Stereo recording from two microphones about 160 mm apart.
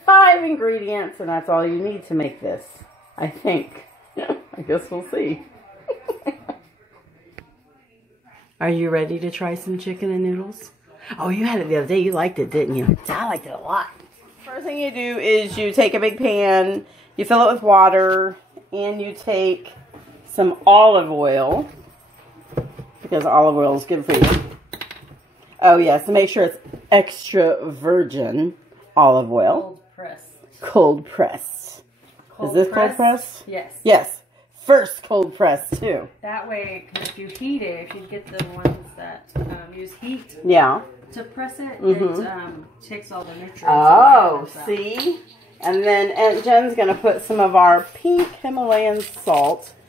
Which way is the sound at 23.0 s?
20° right (ahead or behind).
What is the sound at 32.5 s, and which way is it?
Speech, 25° right (ahead or behind).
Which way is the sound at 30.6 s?
15° right (ahead or behind).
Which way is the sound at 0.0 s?
25° left (ahead or behind).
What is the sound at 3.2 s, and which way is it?
Speech, 25° left (ahead or behind).